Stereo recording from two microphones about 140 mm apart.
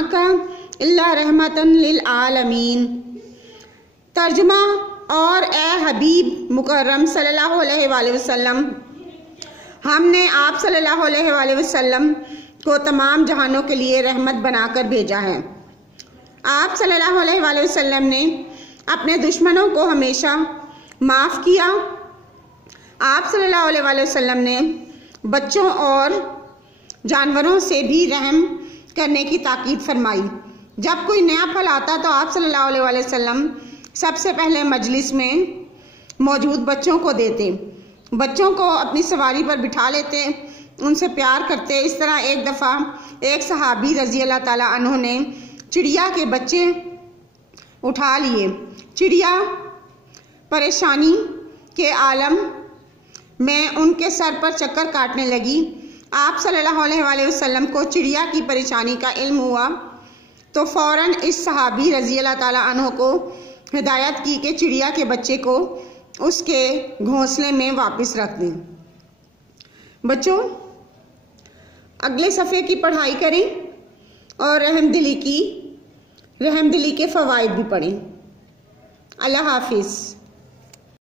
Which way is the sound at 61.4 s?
25° right (ahead or behind).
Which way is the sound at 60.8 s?
30° right (ahead or behind).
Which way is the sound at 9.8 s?
20° right (ahead or behind).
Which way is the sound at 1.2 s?
20° right (ahead or behind).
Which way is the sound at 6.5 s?
20° right (ahead or behind).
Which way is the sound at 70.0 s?
30° right (ahead or behind).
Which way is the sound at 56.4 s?
25° right (ahead or behind).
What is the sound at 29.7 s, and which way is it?
A woman's voice, 20° right (ahead or behind).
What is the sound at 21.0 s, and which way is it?
A woman's voice, 20° right (ahead or behind).